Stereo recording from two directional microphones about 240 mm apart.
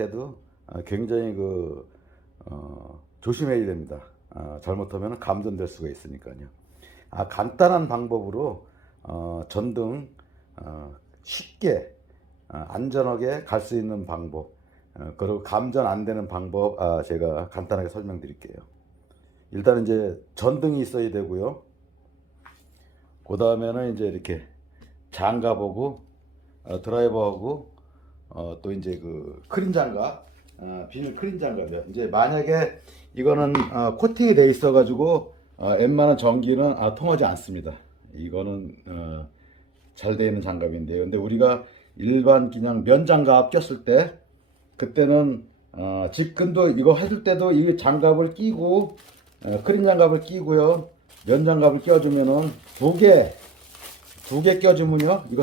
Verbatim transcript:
해도 굉장히 그 어, 조심해야 됩니다. 어, 잘못하면 감전될 수가 있으니까요. 아, 간단한 방법으로 어, 전등 어, 쉽게 어, 안전하게 갈 수 있는 방법, 어, 그리고 감전 안 되는 방법 아, 제가 간단하게 설명드릴게요. 일단 이제 전등이 있어야 되고요. 그 다음에는 이제 이렇게 장갑하고 어, 드라이버하고 어, 또 이제 그 크린 장갑, 어, 비닐 크린 장갑이요. 이제 만약에 이거는 어, 코팅이 돼 있어 가지고 어, 웬만한 전기는 아, 통하지 않습니다. 이거는 어, 잘 되어 있는 장갑인데요. 근데 우리가 일반 그냥 면 장갑 꼈을 때 그때는 어, 집근도 이거 해줄 때도 이 장갑을 끼고 어, 크린 장갑을 끼고요, 면 장갑을 껴주면은 두 개 두 개 껴주면요 이거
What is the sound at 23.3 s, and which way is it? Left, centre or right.
Speech, centre.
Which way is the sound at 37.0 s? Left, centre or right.
Right.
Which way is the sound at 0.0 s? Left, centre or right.
Centre.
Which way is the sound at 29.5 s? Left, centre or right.
Centre.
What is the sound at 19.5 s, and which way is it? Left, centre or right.
Speech, centre.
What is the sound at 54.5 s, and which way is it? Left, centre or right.
A man's voice, right.